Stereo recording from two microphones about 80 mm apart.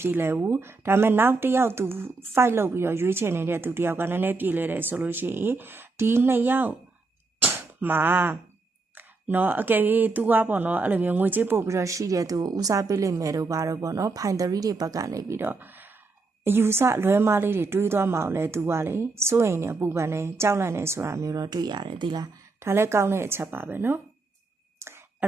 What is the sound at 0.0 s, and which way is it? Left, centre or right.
Speech, right.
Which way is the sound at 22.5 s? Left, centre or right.
Right.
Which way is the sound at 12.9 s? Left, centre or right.
Right.